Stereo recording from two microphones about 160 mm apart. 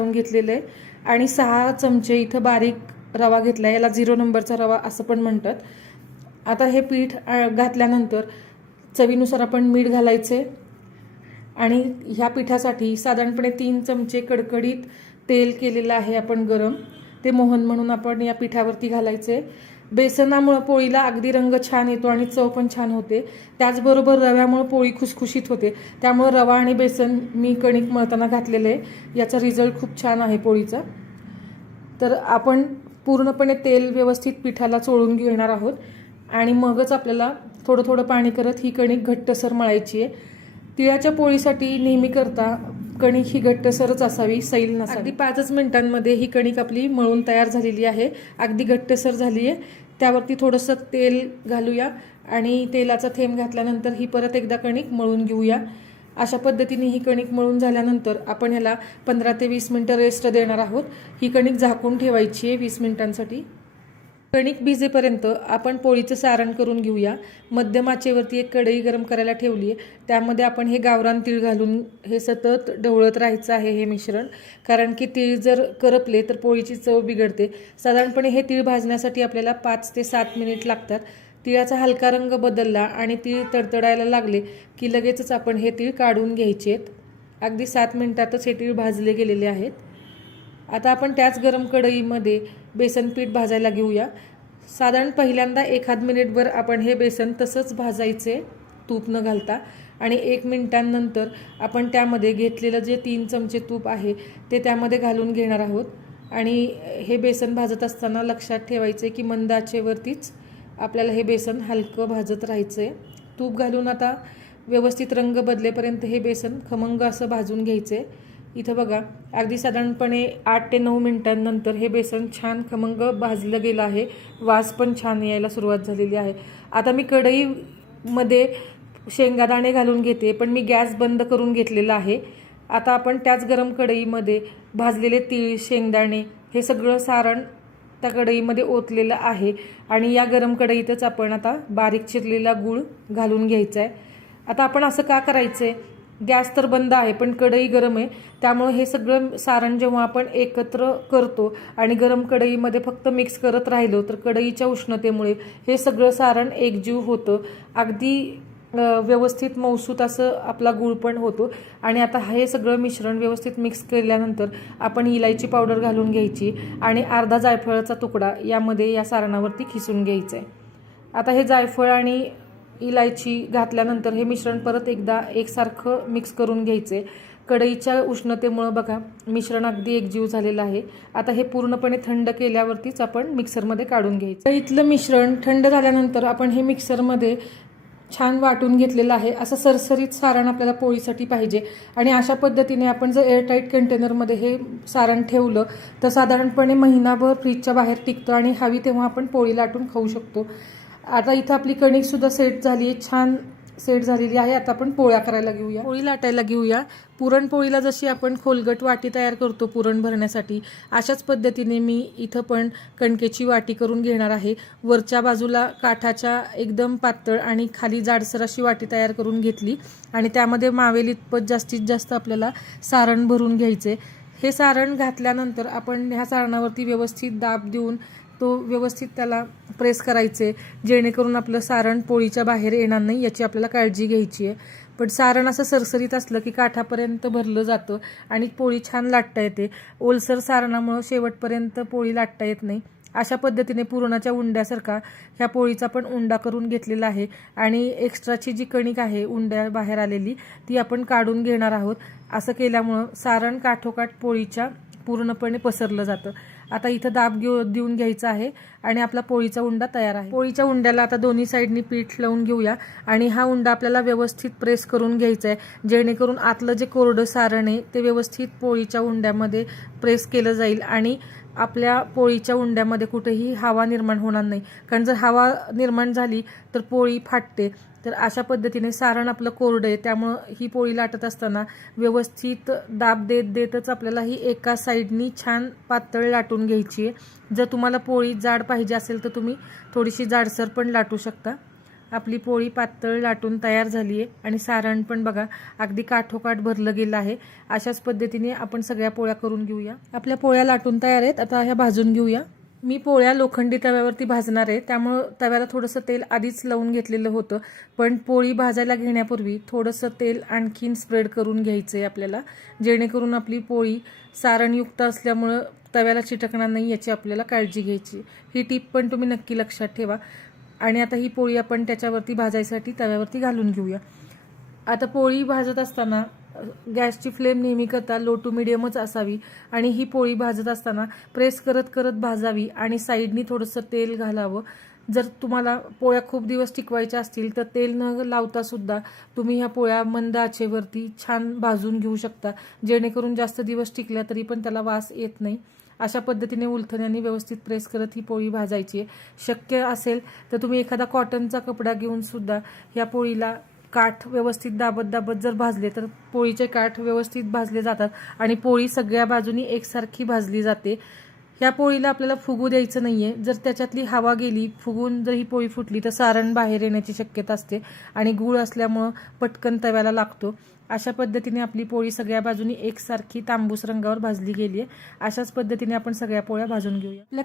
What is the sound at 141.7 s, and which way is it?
A woman's voice, 30° left (ahead or behind).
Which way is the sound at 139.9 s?
25° left (ahead or behind).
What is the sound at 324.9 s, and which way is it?
A woman's voice, 20° left (ahead or behind).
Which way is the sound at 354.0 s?
15° left (ahead or behind).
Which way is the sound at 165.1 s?
20° left (ahead or behind).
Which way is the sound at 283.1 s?
15° left (ahead or behind).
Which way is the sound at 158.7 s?
20° left (ahead or behind).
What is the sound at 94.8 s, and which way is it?
A woman's voice, 50° left (ahead or behind).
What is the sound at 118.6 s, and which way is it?
A woman's voice, 50° left (ahead or behind).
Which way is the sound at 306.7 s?
25° left (ahead or behind).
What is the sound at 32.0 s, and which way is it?
A woman's voice, 25° left (ahead or behind).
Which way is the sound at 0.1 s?
45° left (ahead or behind).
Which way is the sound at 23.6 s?
35° left (ahead or behind).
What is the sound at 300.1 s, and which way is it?
Speech, 35° left (ahead or behind).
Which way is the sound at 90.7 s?
45° left (ahead or behind).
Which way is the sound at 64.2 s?
55° left (ahead or behind).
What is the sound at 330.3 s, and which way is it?
Speech, 20° left (ahead or behind).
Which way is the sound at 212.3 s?
30° left (ahead or behind).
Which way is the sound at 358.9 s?
20° left (ahead or behind).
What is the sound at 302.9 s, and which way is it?
A woman's voice, 30° left (ahead or behind).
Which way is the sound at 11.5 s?
35° left (ahead or behind).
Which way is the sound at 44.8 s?
55° left (ahead or behind).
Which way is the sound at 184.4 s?
40° left (ahead or behind).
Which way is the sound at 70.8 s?
55° left (ahead or behind).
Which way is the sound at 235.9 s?
20° left (ahead or behind).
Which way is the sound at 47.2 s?
50° left (ahead or behind).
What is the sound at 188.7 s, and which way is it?
A woman's voice, 35° left (ahead or behind).